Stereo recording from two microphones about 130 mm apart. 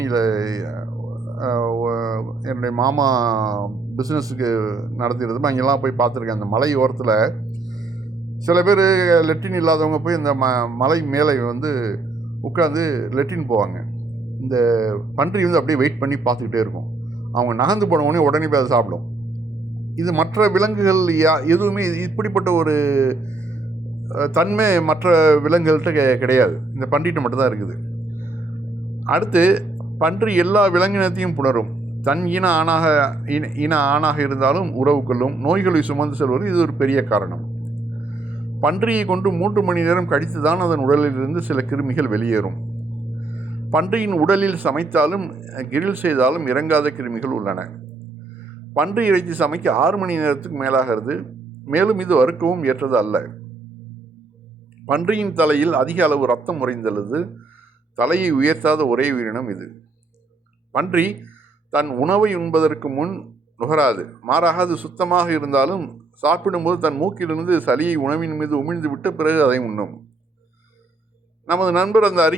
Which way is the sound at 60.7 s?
15° right (ahead or behind).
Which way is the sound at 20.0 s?
25° right (ahead or behind).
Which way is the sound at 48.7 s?
10° right (ahead or behind).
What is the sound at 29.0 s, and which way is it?
A man's voice, 10° right (ahead or behind).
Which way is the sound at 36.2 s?
10° right (ahead or behind).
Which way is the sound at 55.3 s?
15° right (ahead or behind).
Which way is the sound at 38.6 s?
10° right (ahead or behind).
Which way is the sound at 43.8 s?
10° right (ahead or behind).